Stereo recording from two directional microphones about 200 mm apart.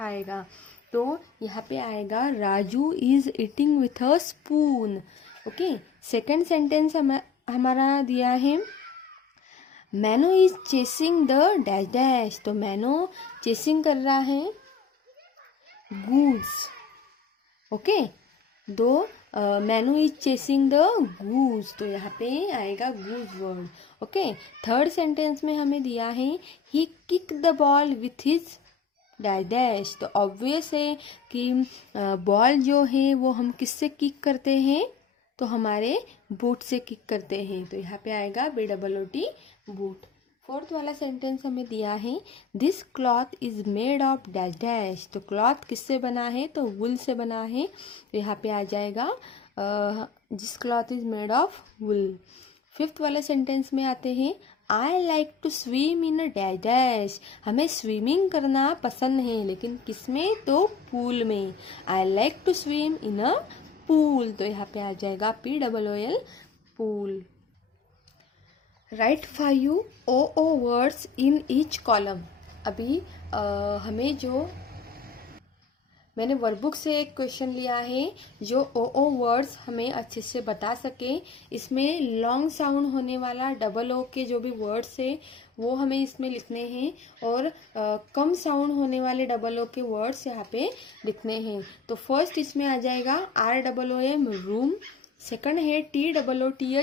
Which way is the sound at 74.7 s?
50° right (ahead or behind).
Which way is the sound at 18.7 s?
35° left (ahead or behind).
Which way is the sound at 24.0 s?
30° left (ahead or behind).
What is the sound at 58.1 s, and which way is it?
Speech, 30° left (ahead or behind).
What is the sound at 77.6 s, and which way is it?
Speech, 25° left (ahead or behind).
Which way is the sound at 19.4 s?
35° left (ahead or behind).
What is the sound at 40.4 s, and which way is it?
Speech, 25° left (ahead or behind).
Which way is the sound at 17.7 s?
35° left (ahead or behind).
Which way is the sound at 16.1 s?
35° left (ahead or behind).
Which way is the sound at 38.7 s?
35° left (ahead or behind).